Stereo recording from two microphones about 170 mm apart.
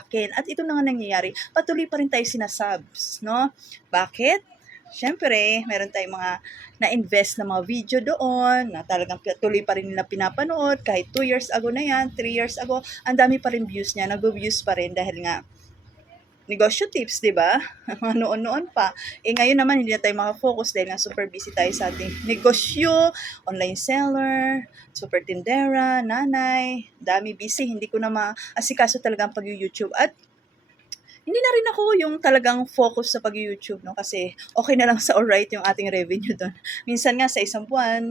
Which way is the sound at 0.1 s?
15° left (ahead or behind).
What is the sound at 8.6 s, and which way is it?
Speech, 45° right (ahead or behind).